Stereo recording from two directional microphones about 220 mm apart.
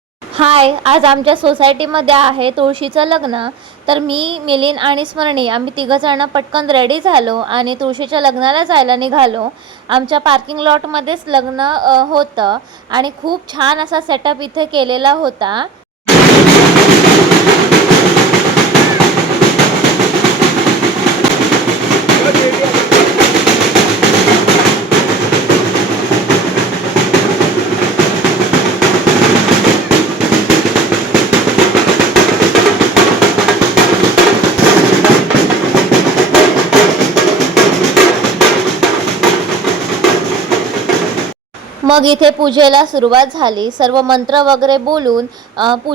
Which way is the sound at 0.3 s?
25° right (ahead or behind).